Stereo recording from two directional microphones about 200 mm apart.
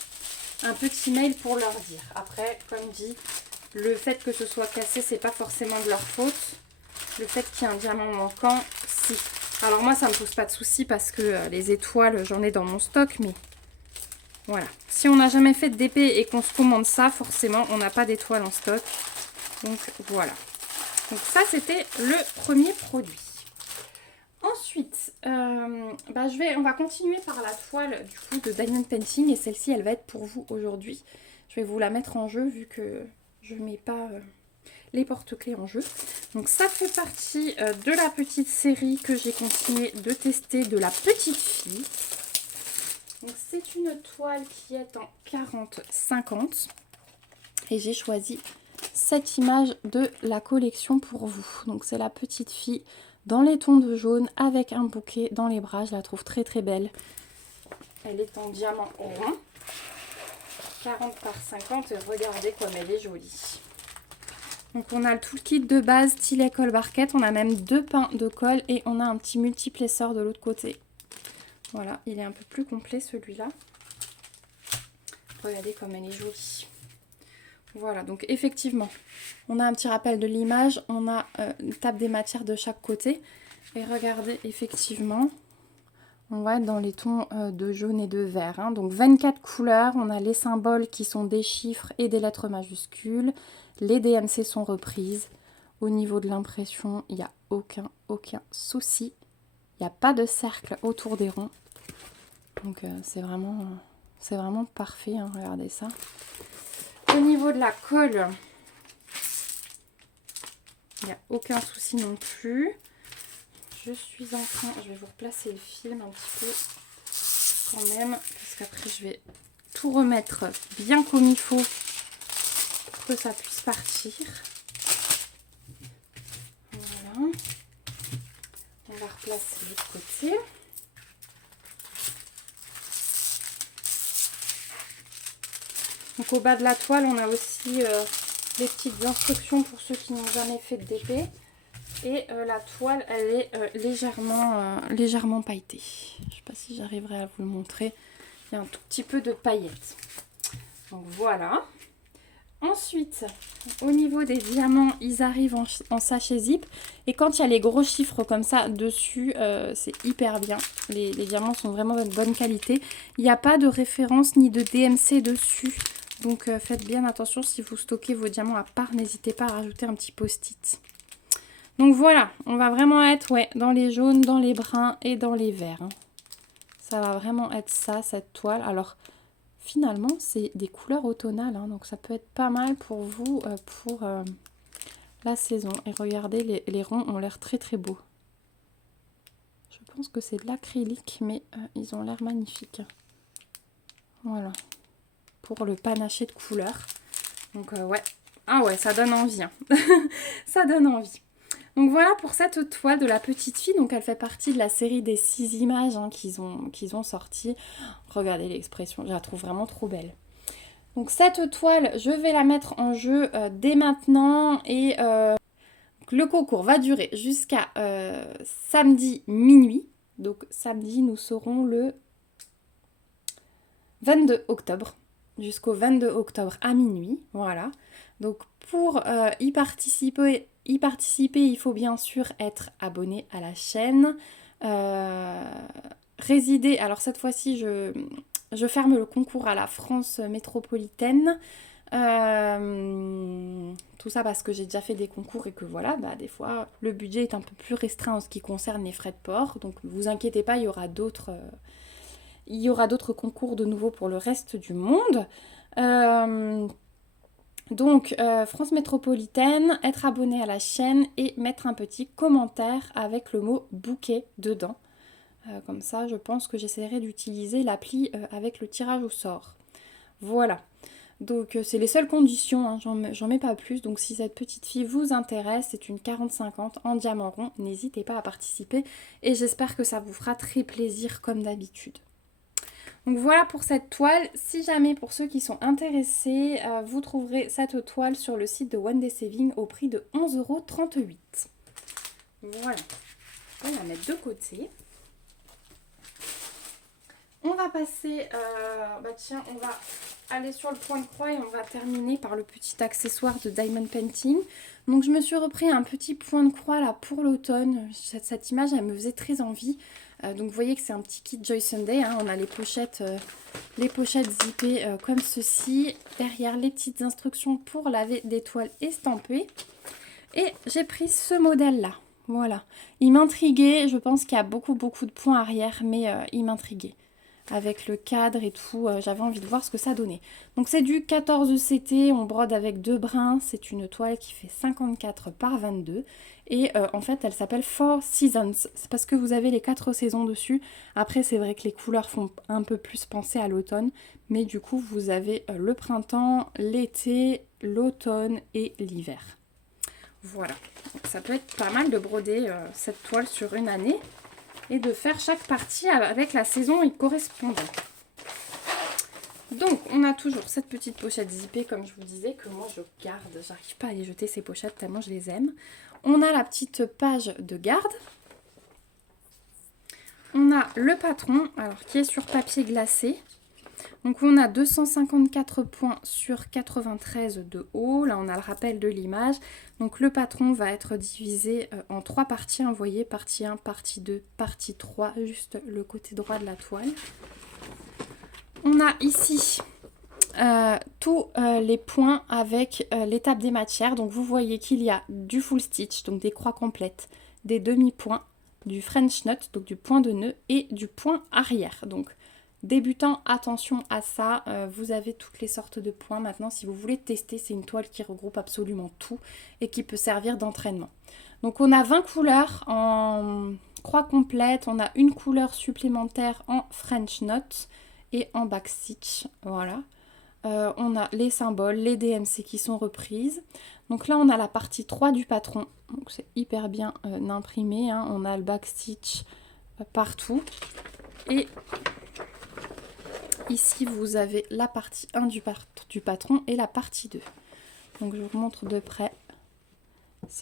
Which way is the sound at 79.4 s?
40° left (ahead or behind).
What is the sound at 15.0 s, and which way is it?
Speech, 55° left (ahead or behind).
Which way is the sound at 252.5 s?
30° left (ahead or behind).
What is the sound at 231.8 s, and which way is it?
Speech, 35° left (ahead or behind).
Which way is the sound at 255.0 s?
30° left (ahead or behind).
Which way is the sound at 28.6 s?
45° left (ahead or behind).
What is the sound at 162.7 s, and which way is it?
Speech, 40° left (ahead or behind).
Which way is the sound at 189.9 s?
25° left (ahead or behind).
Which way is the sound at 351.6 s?
60° left (ahead or behind).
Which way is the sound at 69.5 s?
35° left (ahead or behind).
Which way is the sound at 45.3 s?
65° left (ahead or behind).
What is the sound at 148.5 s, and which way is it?
Speech, 70° left (ahead or behind).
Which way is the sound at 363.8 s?
60° left (ahead or behind).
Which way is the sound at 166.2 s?
45° left (ahead or behind).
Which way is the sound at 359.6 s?
70° left (ahead or behind).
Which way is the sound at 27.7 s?
65° left (ahead or behind).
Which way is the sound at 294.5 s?
35° left (ahead or behind).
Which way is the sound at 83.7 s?
65° left (ahead or behind).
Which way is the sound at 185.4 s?
30° left (ahead or behind).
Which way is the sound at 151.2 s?
60° left (ahead or behind).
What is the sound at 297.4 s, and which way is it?
A woman's voice, 55° left (ahead or behind).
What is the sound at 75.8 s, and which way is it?
Speech, 70° left (ahead or behind).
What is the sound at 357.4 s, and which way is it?
Speech, 60° left (ahead or behind).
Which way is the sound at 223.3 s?
30° left (ahead or behind).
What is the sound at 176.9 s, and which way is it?
Speech, 35° left (ahead or behind).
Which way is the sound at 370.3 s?
60° left (ahead or behind).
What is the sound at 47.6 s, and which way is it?
Speech, 40° left (ahead or behind).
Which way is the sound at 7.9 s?
65° left (ahead or behind).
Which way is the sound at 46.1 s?
50° left (ahead or behind).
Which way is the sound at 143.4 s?
70° left (ahead or behind).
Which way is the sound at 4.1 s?
65° left (ahead or behind).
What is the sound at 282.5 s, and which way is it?
Speech, 50° left (ahead or behind).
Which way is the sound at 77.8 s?
60° left (ahead or behind).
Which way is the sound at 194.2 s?
20° left (ahead or behind).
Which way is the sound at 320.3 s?
55° left (ahead or behind).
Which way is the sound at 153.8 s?
60° left (ahead or behind).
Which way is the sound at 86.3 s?
15° left (ahead or behind).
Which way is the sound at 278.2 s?
40° left (ahead or behind).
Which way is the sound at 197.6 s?
55° left (ahead or behind).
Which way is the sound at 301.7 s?
65° left (ahead or behind).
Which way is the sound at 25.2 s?
55° left (ahead or behind).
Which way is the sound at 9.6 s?
70° left (ahead or behind).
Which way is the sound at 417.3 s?
35° left (ahead or behind).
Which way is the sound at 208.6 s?
30° left (ahead or behind).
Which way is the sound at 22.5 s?
65° left (ahead or behind).